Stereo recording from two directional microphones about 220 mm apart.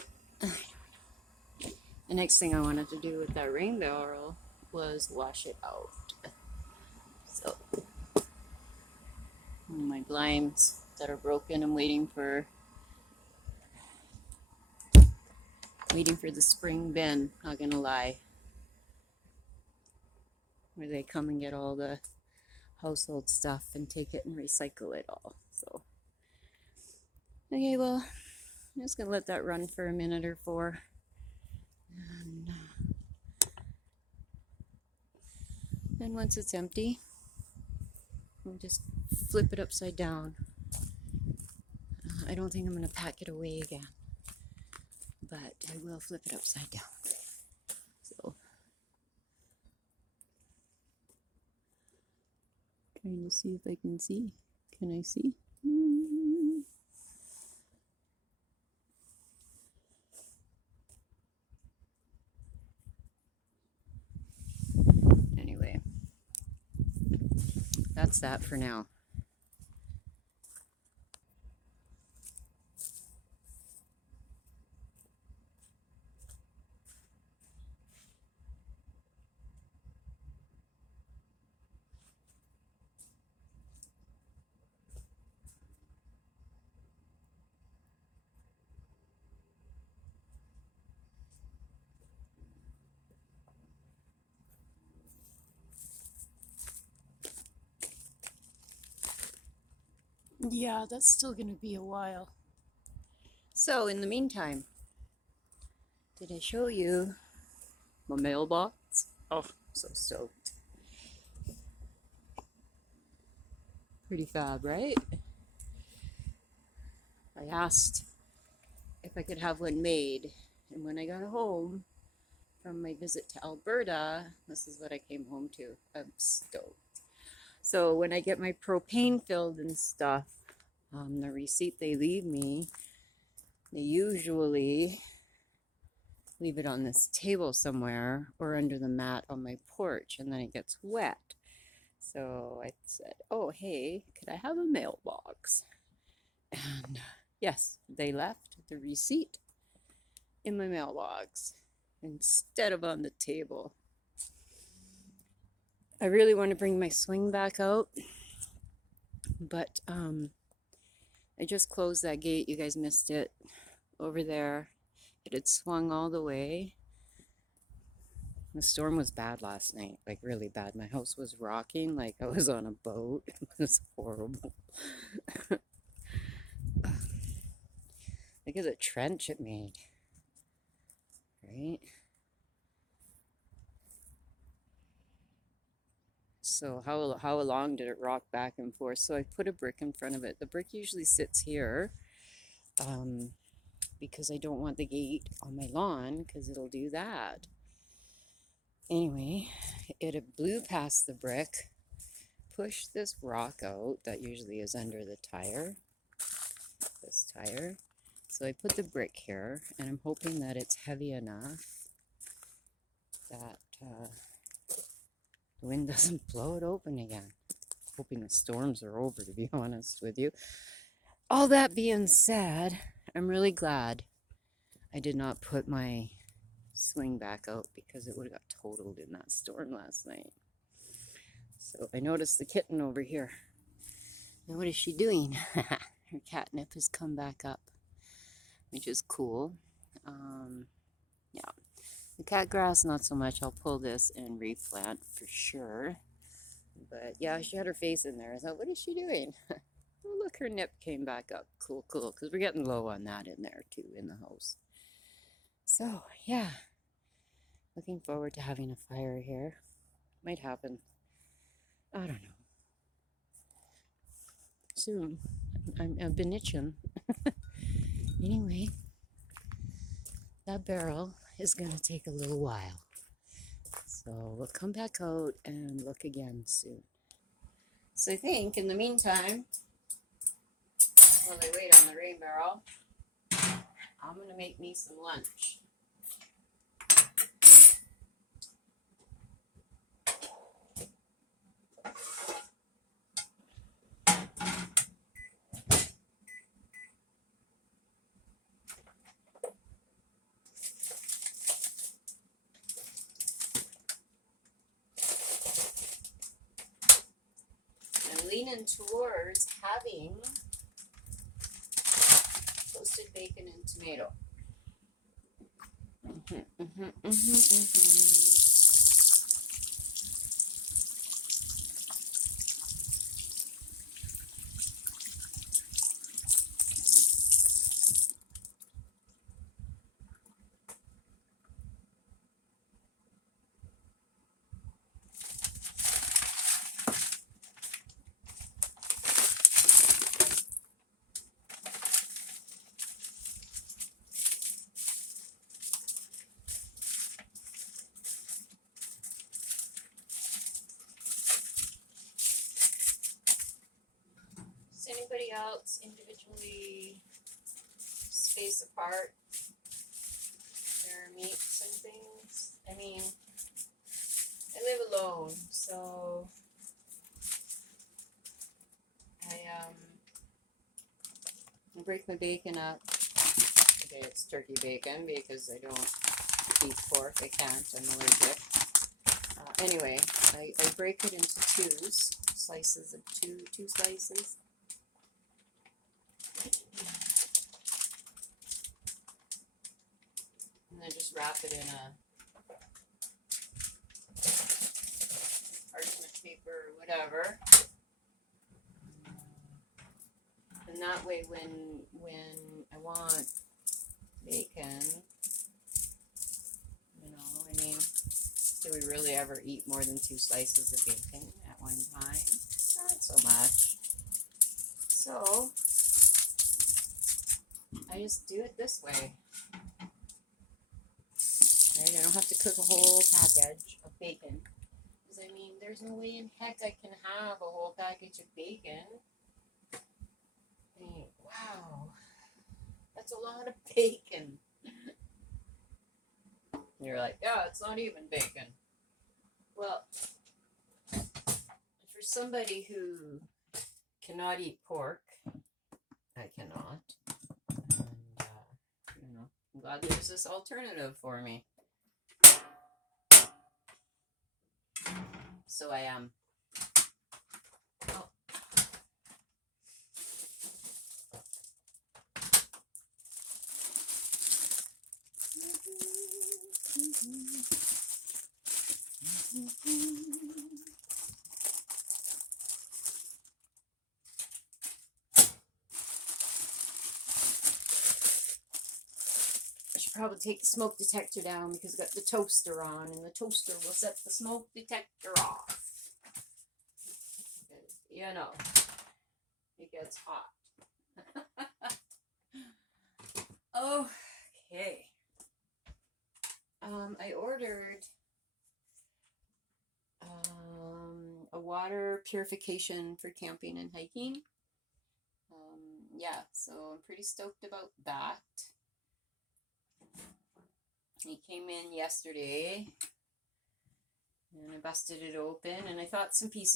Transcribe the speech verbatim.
The next thing I wanted to do with that rain barrel was wash it out. So my blinds that are broken, I'm waiting for waiting for the spring bin, not gonna lie, where they come and get all the household stuff and take it and recycle it all. So okay, well, I'm just gonna let that run for a minute or four, and then once it's empty, I'll just flip it upside down. uh, I don't think I'm gonna pack it away again, but I will flip it upside down. So trying to see if I can see. Can I see? Mm. Anyway, that's that for now. Yeah, that's still going to be a while. So, in the meantime, did I show you my mailbox? Oh, I'm so stoked. Pretty fab, right? I asked if I could have one made, and when I got home from my visit to Alberta, this is what I came home to. I'm stoked. So when I get my propane filled and stuff, um, the receipt they leave me, they usually leave it on this table somewhere or under the mat on my porch, and then it gets wet. So I said, oh, hey, could I have a mailbox? And yes, they left the receipt in my mailbox instead of on the table. I really want to bring my swing back out, but um, I just closed that gate. You guys missed it over there. It had swung all the way. The storm was bad last night, like really bad. My house was rocking like I was on a boat. It was horrible. Look at the trench it made, right? So how, how long did it rock back and forth? So I put a brick in front of it. The brick usually sits here um, because I don't want the gate on my lawn because it'll do that. Anyway, it blew past the brick, pushed this rock out that usually is under the tire, this tire. So I put the brick here, and I'm hoping that it's heavy enough that uh, the wind doesn't blow it open again. Hoping the storms are over, to be honest with you. All that being said, I'm really glad I did not put my swing back out because it would have got totaled in that storm last night. So I noticed the kitten over here. Now what is she doing? Her catnip has come back up, which is cool. Um, yeah. The cat grass, not so much. I'll pull this and replant for sure. But yeah, she had her face in there. I thought, what is she doing? Oh, look, her nip came back up. Cool, cool. Because we're getting low on that in there too, in the house. So, yeah. Looking forward to having a fire here. Might happen. I don't know. soon. I'm, I've been itching. Anyway, that barrel is going to take a little while. So we'll come back out and look again soon. So I think in the meantime, while I wait on the rain barrel, I'm going to make me some lunch. Leaning towards having toasted bacon and tomato. Mm-hmm, mm-hmm, mm-hmm, mm-hmm. Anybody else individually space apart their meats and things? I mean, I live alone, so I um break my bacon up. Today it's turkey bacon because I don't eat pork. I can't. I'm allergic. Uh, anyway, I, I break it into twos, slices of two, two slices. And then just wrap it in a parchment paper or whatever. And that way when when I want bacon, you know, I mean, do we really ever eat more than two slices of bacon at one time? Not so much. So I just do it this way. Right? I don't have to cook a whole package of bacon. Because, I mean, there's no way in heck I can have a whole package of bacon. I mean, wow. That's a lot of bacon. You're like, yeah, it's not even bacon. Well, for somebody who cannot eat pork, I cannot. And, uh, you know, I'm glad there's this alternative for me. So I am. Um, oh. I should probably take the smoke detector down because I've got the toaster on, and the toaster will set the smoke detector off. You know, it gets hot. Okay. Um, I ordered um, a water purification for camping and hiking. Um, yeah, so I'm pretty stoked about that. It came in yesterday, and I busted it open, and I thought some pieces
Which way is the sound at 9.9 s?
5° right (ahead or behind).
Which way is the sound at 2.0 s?
10° right (ahead or behind).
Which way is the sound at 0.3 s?
15° left (ahead or behind).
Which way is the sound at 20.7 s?
Centre (ahead or behind).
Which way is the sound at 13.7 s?
15° right (ahead or behind).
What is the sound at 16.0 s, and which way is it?
Speech, 30° right (ahead or behind).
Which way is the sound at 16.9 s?
5° right (ahead or behind).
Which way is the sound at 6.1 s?
5° right (ahead or behind).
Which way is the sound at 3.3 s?
35° right (ahead or behind).